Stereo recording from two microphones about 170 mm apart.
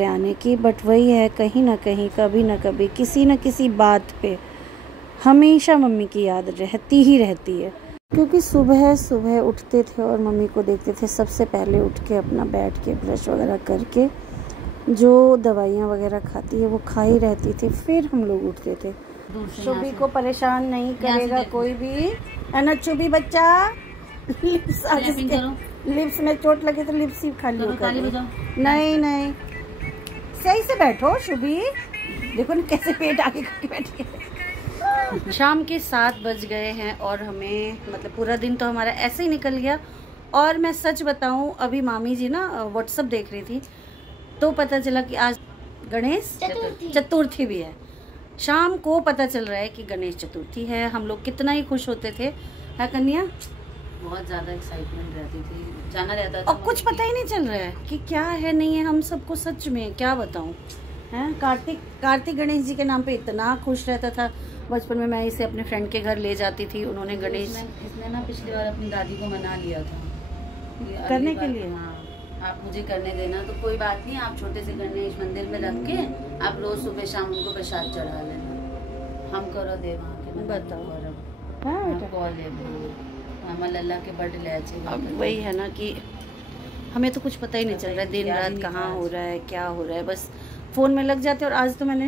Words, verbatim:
आने की, बट वही है कहीं ना कहीं कभी ना कभी किसी न किसी बात पे हमेशा मम्मी की याद रहती ही रहती है। क्योंकि सुबह सुबह उठते थे और मम्मी को देखते थे सबसे पहले उठ के अपना बैठ के ब्रश वगैरह करके जो दवाइयाँ वगैरह खाती है वो खाई रहती थी, फिर हम लोग उठते थे। शुभी को परेशान नहीं करेगा कोई भी, है ना शुभी बच्चा? लिप्स आज लिप्स में चोट लगी तो लिप्स ही खाली कर। नहीं नहीं सही से बैठो शुभी, देखो ना कैसे पेट आगे करके बैठी है। शाम के सात बज गए हैं और हमें मतलब पूरा दिन तो हमारा ऐसे ही निकल गया। और मैं सच बताऊं, अभी मामी जी ना व्हाट्सएप देख रही थी तो पता चला कि आज गणेश चतुर्थी भी है। शाम को पता चल रहा है कि गणेश चतुर्थी है। हम लोग कितना ही खुश होते थे, है कन्या? बहुत ज्यादा एक्साइटमेंट रहती थी, जाना रहता था और कुछ पता ही नहीं चल रहा है कि क्या है नहीं है हम सबको। सच में क्या बताऊं, है कार्तिक कार्तिक गणेश जी के नाम पे इतना खुश रहता था। बचपन में मैं इसे अपने फ्रेंड के घर ले जाती थी, उन्होंने गणेश इसने, इसने ना पिछली बार अपनी दादी को मना लिया था करने के लिए। हाँ आप मुझे करने देना तो कोई बात नहीं, आप छोटे से गणेश मंदिर में रख के आप रोज सुबह शाम उनको प्रसाद चढ़ा लेना, हम करो दे वहाँ के बताओ लल्ला के बर्थडे ले। अब वही है ना कि हमें तो कुछ पता ही नहीं चल रहा है दिन रात कहाँ हो रहा है क्या हो रहा है, बस फोन में लग जाते। और आज तो मैंने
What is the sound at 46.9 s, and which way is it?
A woman's voice, 5° left (ahead or behind).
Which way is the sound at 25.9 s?
10° left (ahead or behind).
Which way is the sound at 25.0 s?
35° left (ahead or behind).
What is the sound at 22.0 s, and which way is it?
A woman's voice, 15° left (ahead or behind).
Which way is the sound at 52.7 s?
10° right (ahead or behind).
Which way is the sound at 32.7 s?
10° right (ahead or behind).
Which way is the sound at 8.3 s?
25° right (ahead or behind).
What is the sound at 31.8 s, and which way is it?
Music, 65° left (ahead or behind).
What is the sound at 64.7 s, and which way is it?
A woman's voice, 15° left (ahead or behind).